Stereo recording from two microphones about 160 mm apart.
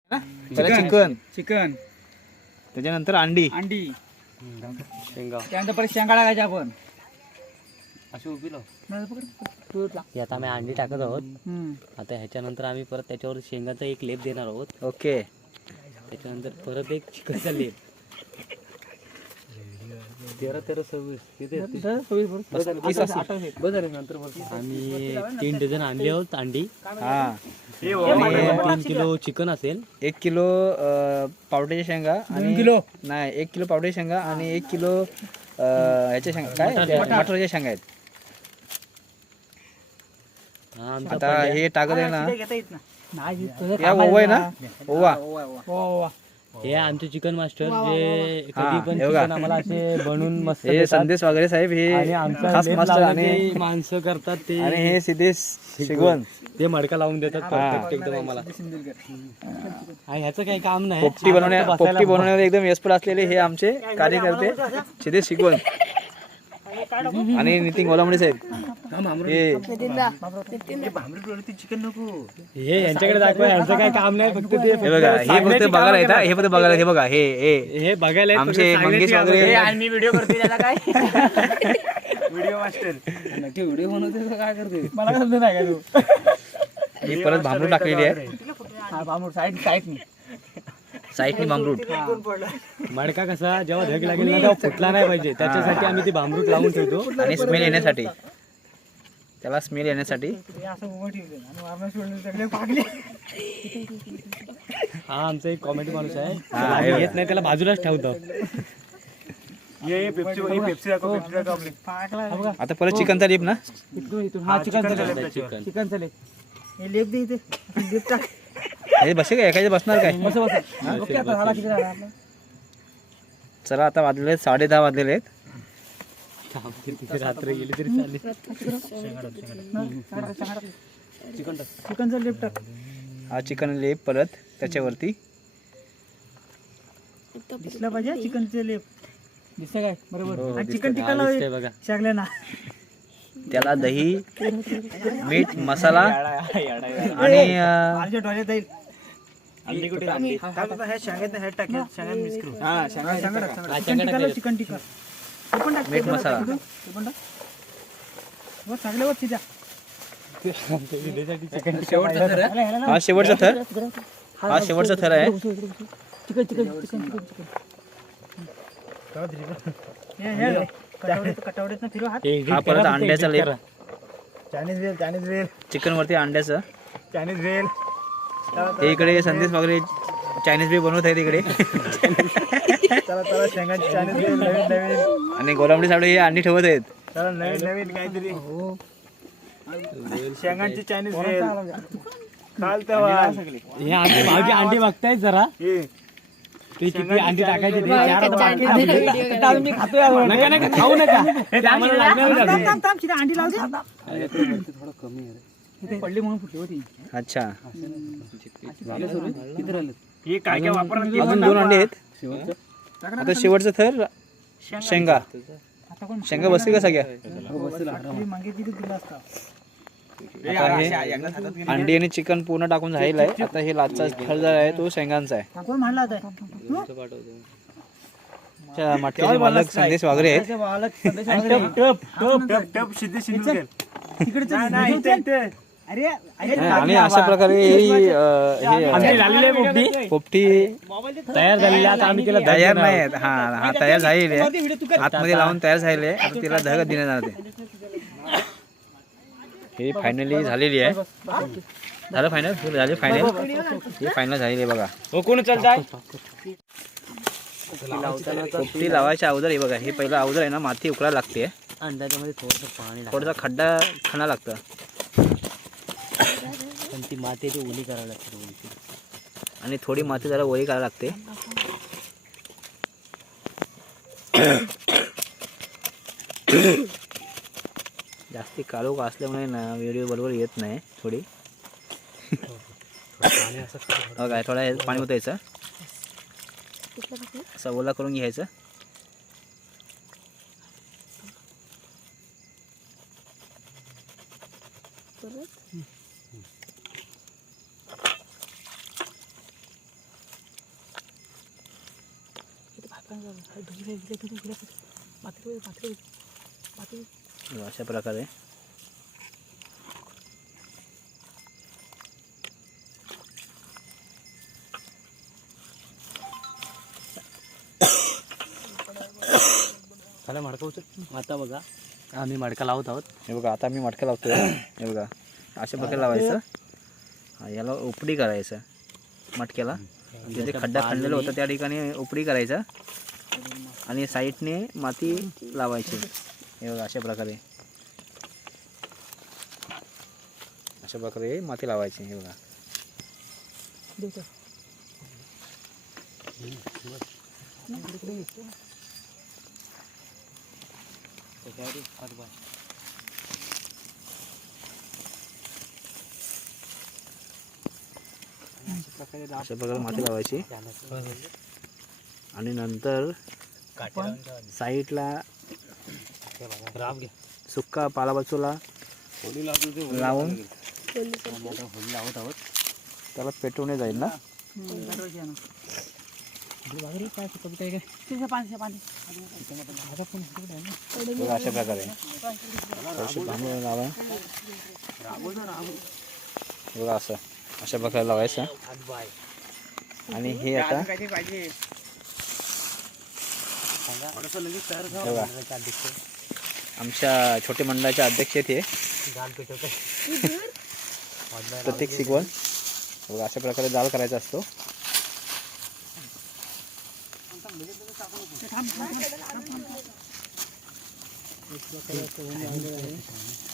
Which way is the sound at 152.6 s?
30° right (ahead or behind).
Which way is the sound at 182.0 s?
5° right (ahead or behind).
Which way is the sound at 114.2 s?
35° right (ahead or behind).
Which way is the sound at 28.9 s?
30° right (ahead or behind).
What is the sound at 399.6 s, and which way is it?
Speech, 60° left (ahead or behind).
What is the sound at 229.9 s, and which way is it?
Speech, centre (ahead or behind).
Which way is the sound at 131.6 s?
20° left (ahead or behind).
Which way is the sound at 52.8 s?
20° left (ahead or behind).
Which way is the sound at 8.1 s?
10° left (ahead or behind).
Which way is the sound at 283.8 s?
20° right (ahead or behind).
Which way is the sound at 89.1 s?
25° right (ahead or behind).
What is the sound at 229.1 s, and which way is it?
Speech, 20° right (ahead or behind).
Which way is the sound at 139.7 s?
40° right (ahead or behind).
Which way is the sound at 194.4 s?
30° right (ahead or behind).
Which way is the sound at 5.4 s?
70° right (ahead or behind).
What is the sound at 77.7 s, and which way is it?
Speech, 45° right (ahead or behind).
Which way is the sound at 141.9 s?
10° left (ahead or behind).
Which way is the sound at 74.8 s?
10° left (ahead or behind).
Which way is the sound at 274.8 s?
25° right (ahead or behind).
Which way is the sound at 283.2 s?
60° right (ahead or behind).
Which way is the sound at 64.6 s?
15° right (ahead or behind).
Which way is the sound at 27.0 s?
Centre (ahead or behind).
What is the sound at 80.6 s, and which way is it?
A man's voice, 25° right (ahead or behind).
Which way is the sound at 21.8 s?
40° right (ahead or behind).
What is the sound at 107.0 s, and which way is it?
A man's voice, 50° right (ahead or behind).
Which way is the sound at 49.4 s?
25° right (ahead or behind).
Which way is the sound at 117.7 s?
20° right (ahead or behind).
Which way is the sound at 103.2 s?
60° left (ahead or behind).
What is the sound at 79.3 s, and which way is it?
A man's voice, 25° right (ahead or behind).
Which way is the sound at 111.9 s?
15° left (ahead or behind).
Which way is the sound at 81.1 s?
10° right (ahead or behind).